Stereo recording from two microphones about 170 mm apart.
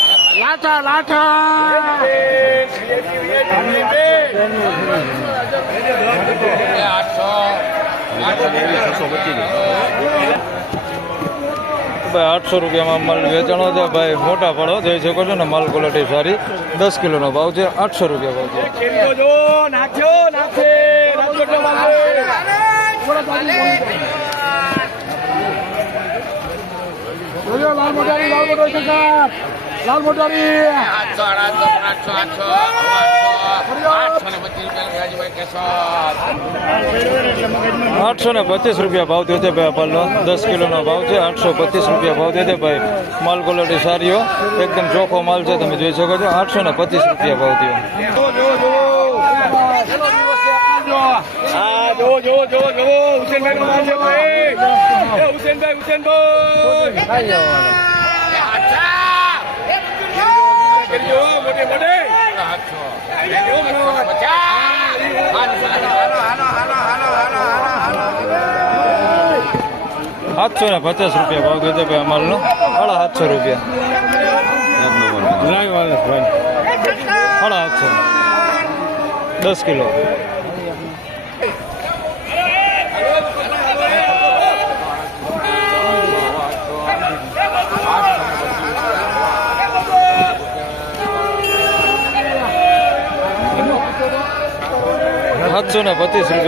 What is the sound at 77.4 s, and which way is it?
Speech, centre (ahead or behind).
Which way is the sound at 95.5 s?
Centre (ahead or behind).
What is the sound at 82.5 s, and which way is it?
Run, 45° right (ahead or behind).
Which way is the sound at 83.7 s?
40° right (ahead or behind).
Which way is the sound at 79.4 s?
Centre (ahead or behind).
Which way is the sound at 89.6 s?
15° right (ahead or behind).